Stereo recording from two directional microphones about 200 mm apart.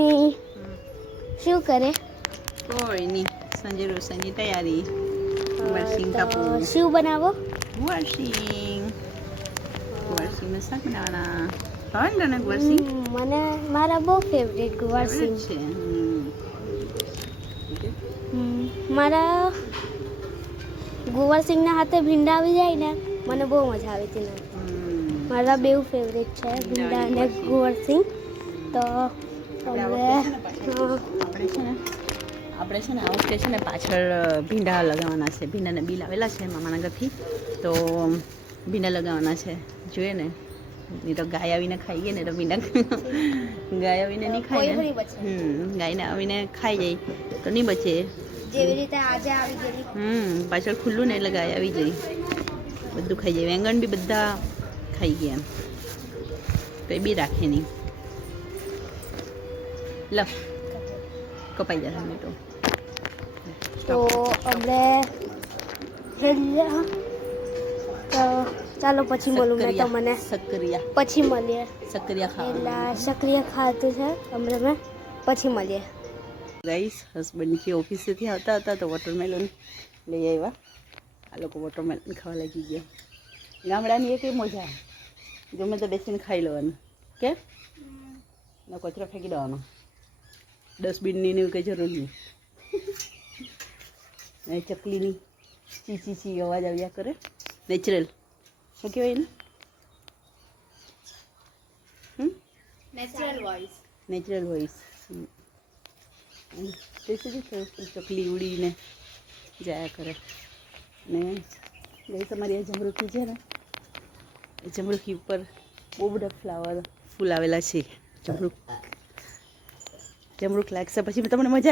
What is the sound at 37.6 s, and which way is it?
Speech, centre (ahead or behind).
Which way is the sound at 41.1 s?
5° left (ahead or behind).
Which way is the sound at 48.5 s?
35° left (ahead or behind).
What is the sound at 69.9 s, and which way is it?
A woman's voice, 15° left (ahead or behind).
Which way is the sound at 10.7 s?
10° right (ahead or behind).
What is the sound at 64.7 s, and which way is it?
A woman's voice, 15° left (ahead or behind).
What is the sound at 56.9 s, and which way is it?
Speech, centre (ahead or behind).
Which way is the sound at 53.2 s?
Centre (ahead or behind).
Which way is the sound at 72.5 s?
10° left (ahead or behind).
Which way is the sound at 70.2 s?
Centre (ahead or behind).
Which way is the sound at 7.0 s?
5° left (ahead or behind).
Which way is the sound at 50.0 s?
Centre (ahead or behind).